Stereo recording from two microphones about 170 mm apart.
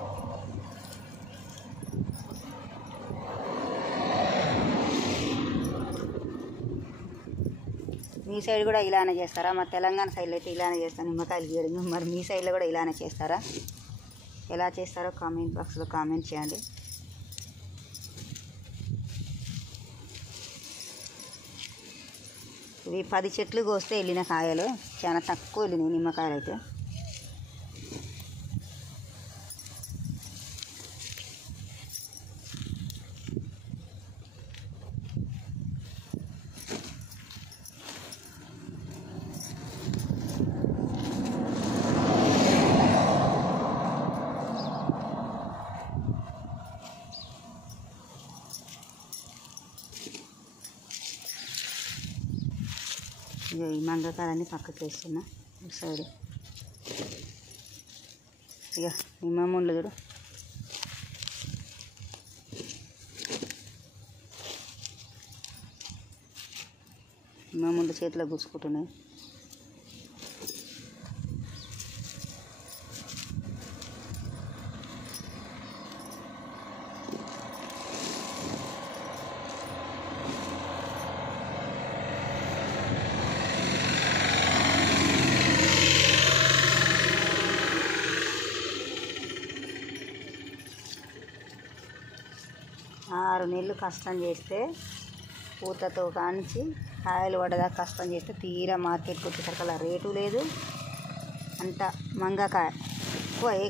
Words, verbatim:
మీ side కూడా ఇలానే చేస్తారా? మా తెలంగాణ సైడ్లో అయితే ఇలానే చేస్తాను, నిమ్మకాయలు గీయడం. మరి మీ సైడ్లో కూడా ఇలానే చేస్తారా? ఎలా చేస్తారో కామెంట్ బాక్స్లో కామెంట్ చేయండి. ఇవి పది చెట్లు కోస్తే వెళ్ళిన కాయలు, చాలా తక్కువ వెళ్ళినాయి నిమ్మకాయలు అయితే. ఈ మంగకాయలన్నీ పక్కకి వేస్తున్నా ఇటు సైడ్. ఇక నిమ్మ ముళ్ళు చూడు, నిమ్మ ముళ్ళు చేతిలో గుచ్చుకుంటున్నాయి. ఆరు నెలలు కష్టం చేస్తే పూతతో కానించి కాయలు పడదాకా కష్టం చేస్తే తీరా మార్కెట్కి వచ్చేసరికి అలా రేటు లేదు. అంత మంగకాయ ఎక్కువ ఏ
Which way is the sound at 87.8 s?
5° right (ahead or behind).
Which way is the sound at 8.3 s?
Centre (ahead or behind).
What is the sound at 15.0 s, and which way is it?
Speech, 20° left (ahead or behind).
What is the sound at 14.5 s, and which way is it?
Speech, 5° left (ahead or behind).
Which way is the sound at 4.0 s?
80° right.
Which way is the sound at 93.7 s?
10° left (ahead or behind).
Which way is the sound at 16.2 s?
Centre (ahead or behind).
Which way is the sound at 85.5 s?
45° right (ahead or behind).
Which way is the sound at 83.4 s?
90° right.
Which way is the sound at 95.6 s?
Centre (ahead or behind).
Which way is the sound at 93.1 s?
5° left (ahead or behind).